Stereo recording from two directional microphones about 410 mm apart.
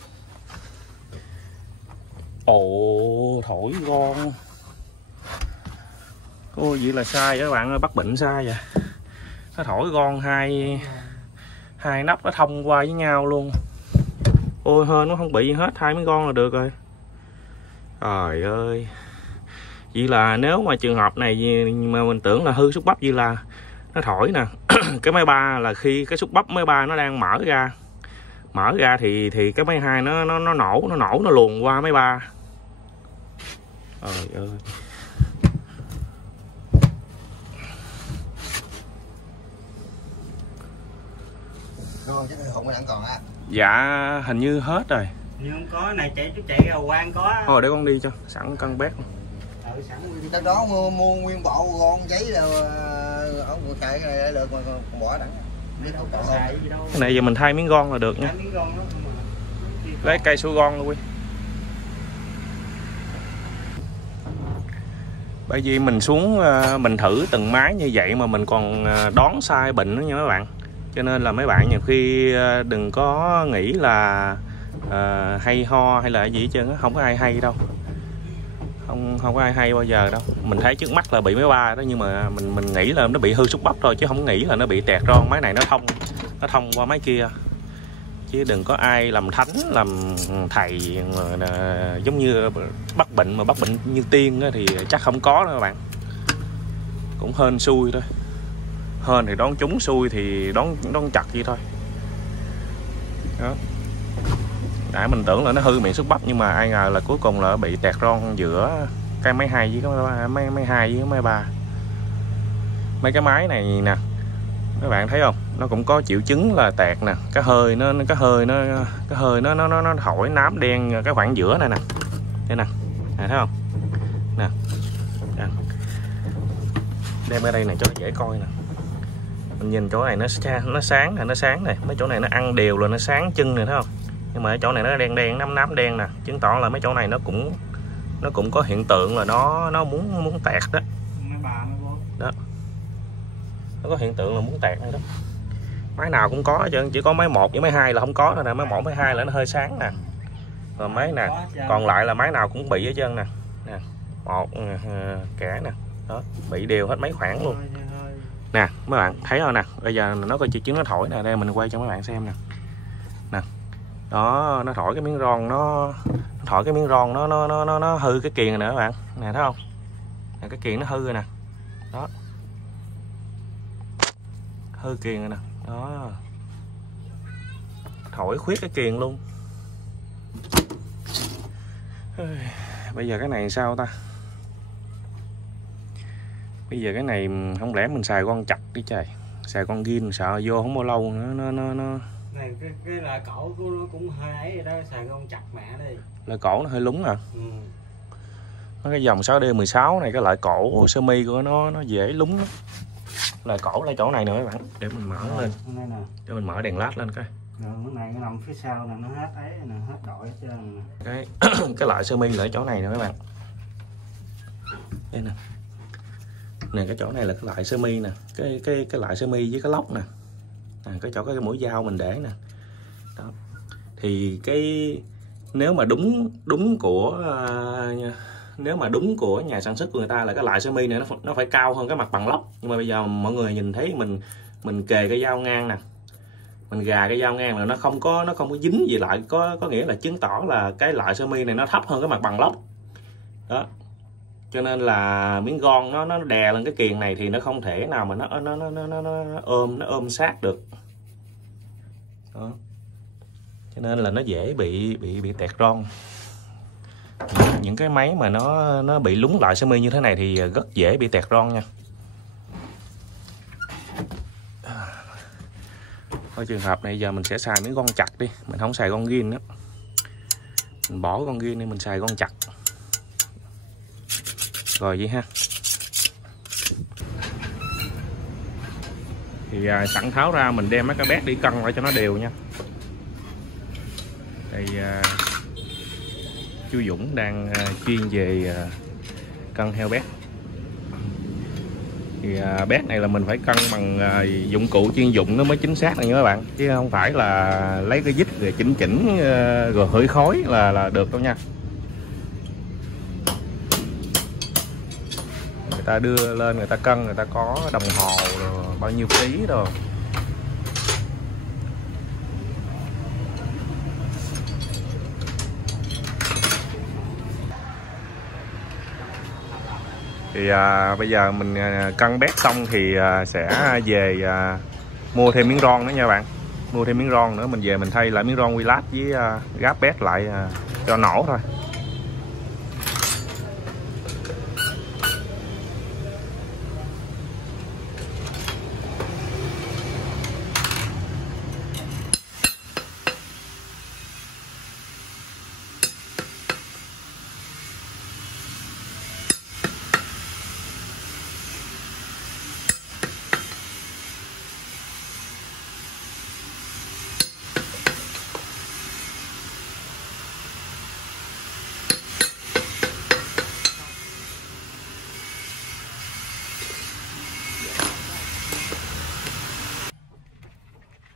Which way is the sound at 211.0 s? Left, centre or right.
Centre.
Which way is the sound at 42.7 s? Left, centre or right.
Centre.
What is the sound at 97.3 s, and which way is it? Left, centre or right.
Speech, centre.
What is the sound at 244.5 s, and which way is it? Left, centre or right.
Speech, centre.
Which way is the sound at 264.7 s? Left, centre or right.
Centre.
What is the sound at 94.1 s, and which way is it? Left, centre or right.
Speech, centre.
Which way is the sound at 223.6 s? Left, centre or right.
Centre.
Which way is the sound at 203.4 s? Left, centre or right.
Centre.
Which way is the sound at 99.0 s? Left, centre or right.
Centre.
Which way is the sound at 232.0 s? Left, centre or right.
Centre.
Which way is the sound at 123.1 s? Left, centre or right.
Centre.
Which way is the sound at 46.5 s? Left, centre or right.
Right.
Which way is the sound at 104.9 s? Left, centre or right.
Centre.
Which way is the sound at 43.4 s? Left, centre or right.
Centre.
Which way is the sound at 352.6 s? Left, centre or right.
Centre.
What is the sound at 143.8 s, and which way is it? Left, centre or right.
Speech, centre.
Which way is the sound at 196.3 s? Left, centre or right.
Centre.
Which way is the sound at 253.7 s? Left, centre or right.
Centre.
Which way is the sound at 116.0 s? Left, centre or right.
Centre.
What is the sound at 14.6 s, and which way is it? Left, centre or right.
A man's voice, centre.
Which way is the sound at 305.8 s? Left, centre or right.
Centre.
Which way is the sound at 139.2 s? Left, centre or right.
Centre.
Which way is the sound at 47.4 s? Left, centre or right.
Centre.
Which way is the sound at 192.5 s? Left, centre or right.
Centre.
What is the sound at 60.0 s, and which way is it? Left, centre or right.
Speech, centre.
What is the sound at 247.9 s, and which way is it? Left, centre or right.
Speech, centre.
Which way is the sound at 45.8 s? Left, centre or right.
Right.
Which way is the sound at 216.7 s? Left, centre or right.
Centre.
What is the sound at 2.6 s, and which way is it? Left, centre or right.
Mantra, left.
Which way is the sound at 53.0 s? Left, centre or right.
Centre.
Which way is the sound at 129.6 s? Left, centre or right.
Centre.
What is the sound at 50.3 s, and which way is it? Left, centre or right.
Speech, centre.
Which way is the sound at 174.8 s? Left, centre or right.
Centre.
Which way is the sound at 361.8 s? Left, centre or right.
Centre.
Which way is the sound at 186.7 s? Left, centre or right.
Centre.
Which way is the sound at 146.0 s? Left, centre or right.
Centre.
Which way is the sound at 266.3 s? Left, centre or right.
Centre.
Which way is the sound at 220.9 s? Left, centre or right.
Centre.